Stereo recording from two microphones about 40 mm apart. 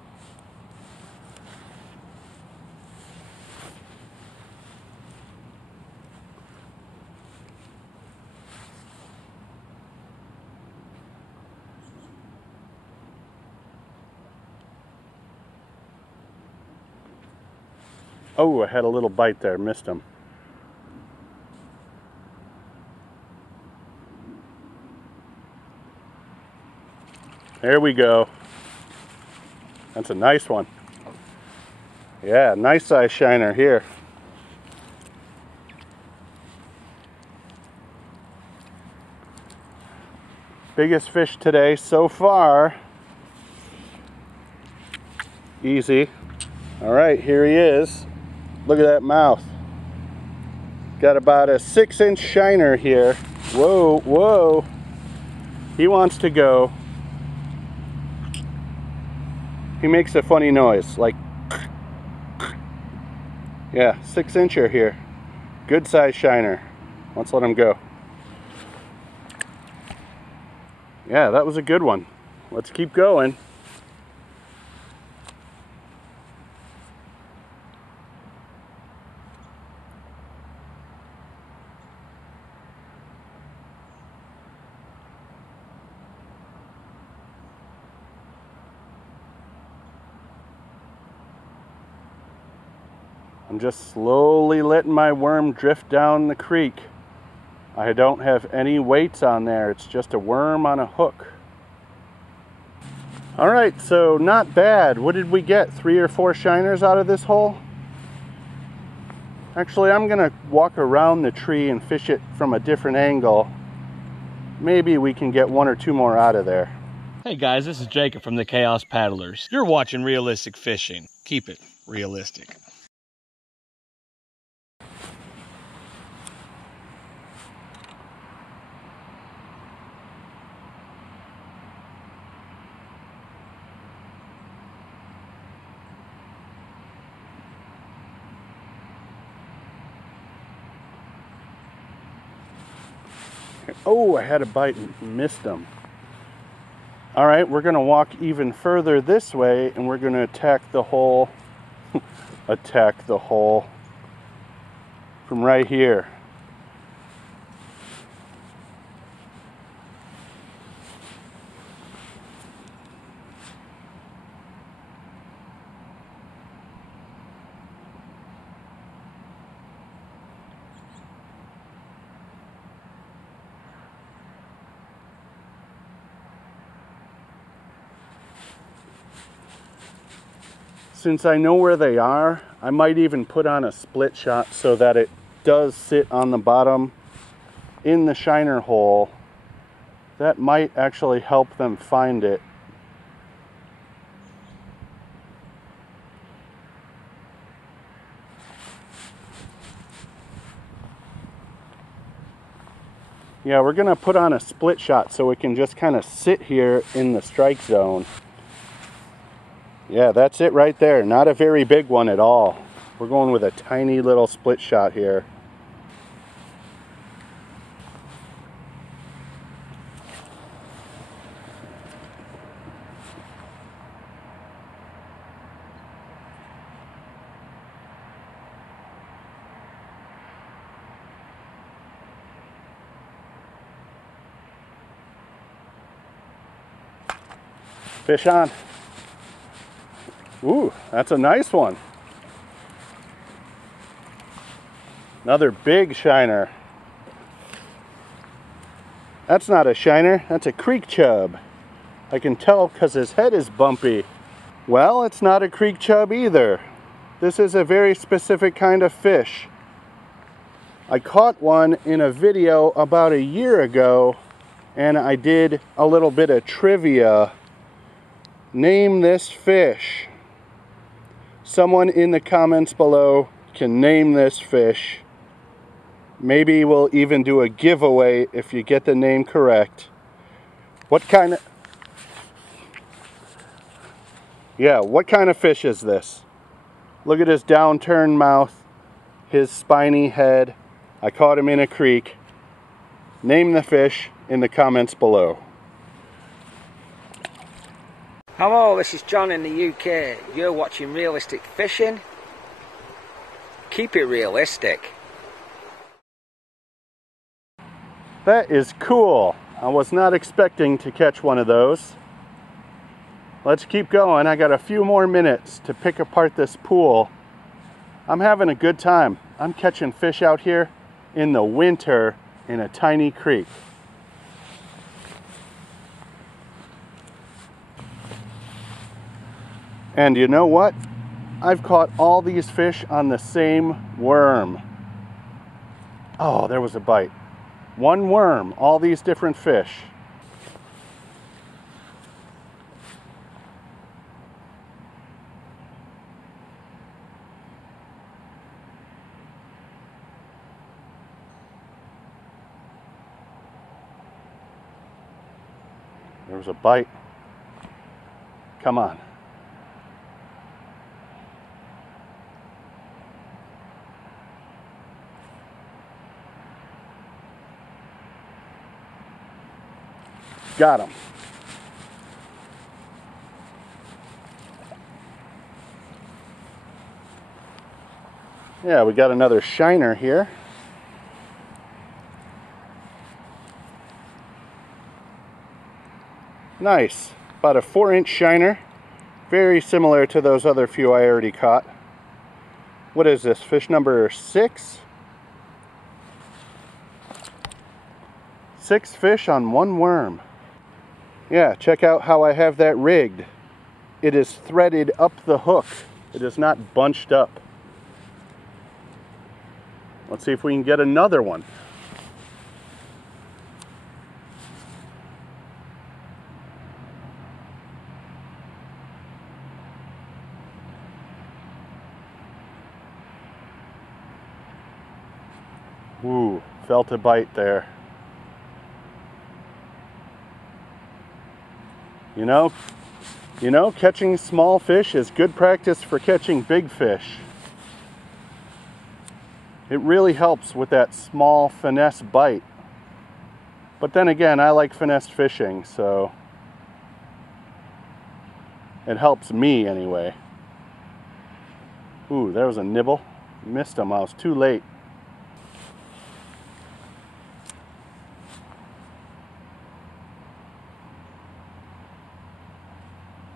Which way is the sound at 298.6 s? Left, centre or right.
Right.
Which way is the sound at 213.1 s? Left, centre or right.
Centre.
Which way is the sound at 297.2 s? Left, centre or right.
Centre.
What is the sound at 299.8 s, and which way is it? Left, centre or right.
Speech, centre.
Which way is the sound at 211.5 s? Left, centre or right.
Centre.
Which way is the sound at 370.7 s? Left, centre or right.
Centre.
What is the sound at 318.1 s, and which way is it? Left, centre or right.
Speech, centre.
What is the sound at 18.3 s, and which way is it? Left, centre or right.
Speech, centre.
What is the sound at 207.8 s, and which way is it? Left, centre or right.
Speech, centre.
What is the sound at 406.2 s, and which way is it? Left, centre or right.
Speech, centre.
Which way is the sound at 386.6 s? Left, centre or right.
Centre.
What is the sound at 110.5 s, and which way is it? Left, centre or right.
Speech, centre.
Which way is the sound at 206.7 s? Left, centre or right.
Centre.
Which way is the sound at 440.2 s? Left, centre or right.
Centre.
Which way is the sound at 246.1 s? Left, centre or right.
Centre.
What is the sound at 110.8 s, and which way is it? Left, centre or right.
Speech, left.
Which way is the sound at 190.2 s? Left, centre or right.
Centre.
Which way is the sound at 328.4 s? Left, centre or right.
Left.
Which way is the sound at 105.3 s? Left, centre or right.
Centre.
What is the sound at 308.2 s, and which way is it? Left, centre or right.
Speech, centre.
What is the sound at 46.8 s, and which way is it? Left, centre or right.
Speech, centre.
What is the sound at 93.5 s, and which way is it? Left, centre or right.
Speech, centre.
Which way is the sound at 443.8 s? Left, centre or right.
Centre.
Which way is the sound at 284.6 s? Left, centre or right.
Centre.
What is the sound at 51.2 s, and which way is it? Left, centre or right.
Speech, centre.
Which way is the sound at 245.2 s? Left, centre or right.
Centre.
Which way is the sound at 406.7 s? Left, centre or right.
Centre.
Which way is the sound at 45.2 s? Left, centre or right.
Centre.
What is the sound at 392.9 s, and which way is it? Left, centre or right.
Speech, centre.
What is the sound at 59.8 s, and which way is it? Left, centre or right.
Speech, centre.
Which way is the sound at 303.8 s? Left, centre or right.
Centre.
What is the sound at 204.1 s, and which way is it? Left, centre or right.
Speech, centre.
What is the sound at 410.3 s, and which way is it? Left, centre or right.
Speech, centre.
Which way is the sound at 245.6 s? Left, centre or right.
Left.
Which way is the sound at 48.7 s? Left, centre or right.
Centre.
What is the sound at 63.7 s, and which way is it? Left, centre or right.
Speech, centre.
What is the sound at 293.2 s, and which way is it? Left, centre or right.
Speech, centre.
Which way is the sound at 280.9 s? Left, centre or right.
Centre.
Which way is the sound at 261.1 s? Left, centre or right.
Centre.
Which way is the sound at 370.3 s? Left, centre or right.
Centre.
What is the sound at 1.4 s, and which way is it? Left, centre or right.
Vehicle, right.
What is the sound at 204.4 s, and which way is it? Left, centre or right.
Speech, centre.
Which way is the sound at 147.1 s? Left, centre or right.
Centre.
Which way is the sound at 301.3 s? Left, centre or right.
Centre.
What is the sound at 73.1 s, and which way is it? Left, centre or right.
Speech, centre.